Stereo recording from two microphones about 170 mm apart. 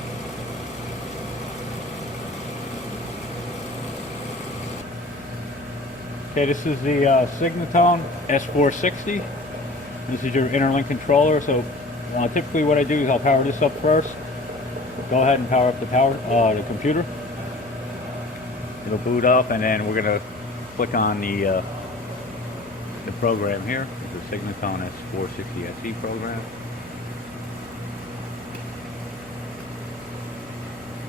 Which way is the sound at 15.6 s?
45° left (ahead or behind).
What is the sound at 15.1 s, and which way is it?
Speech, 45° left (ahead or behind).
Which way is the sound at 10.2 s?
45° left (ahead or behind).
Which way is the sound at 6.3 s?
45° left (ahead or behind).